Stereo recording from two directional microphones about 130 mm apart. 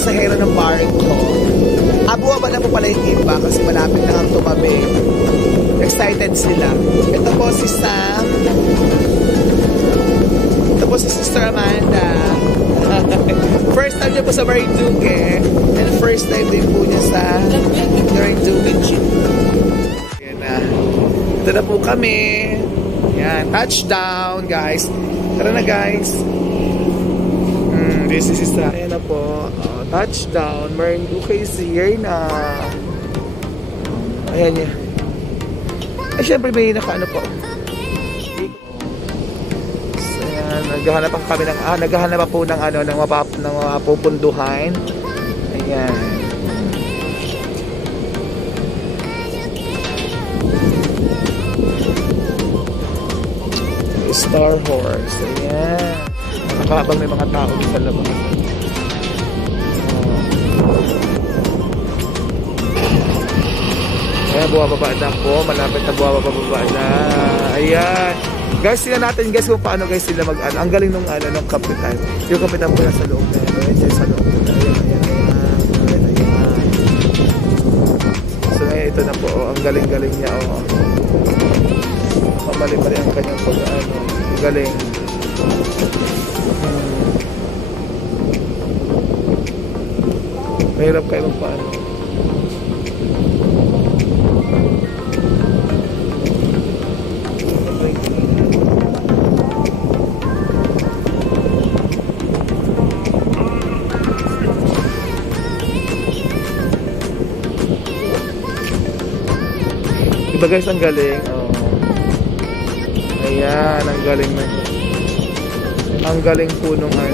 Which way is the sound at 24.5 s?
20° left (ahead or behind).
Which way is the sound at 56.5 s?
Centre (ahead or behind).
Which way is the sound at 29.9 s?
Centre (ahead or behind).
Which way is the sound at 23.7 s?
35° left (ahead or behind).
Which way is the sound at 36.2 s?
35° left (ahead or behind).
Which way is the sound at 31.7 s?
25° left (ahead or behind).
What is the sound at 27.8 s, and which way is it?
Vehicle, centre (ahead or behind).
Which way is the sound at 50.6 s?
Centre (ahead or behind).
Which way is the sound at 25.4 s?
10° left (ahead or behind).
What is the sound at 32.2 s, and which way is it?
Speech, centre (ahead or behind).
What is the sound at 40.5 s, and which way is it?
Speech, centre (ahead or behind).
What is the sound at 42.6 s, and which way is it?
Speech, 20° left (ahead or behind).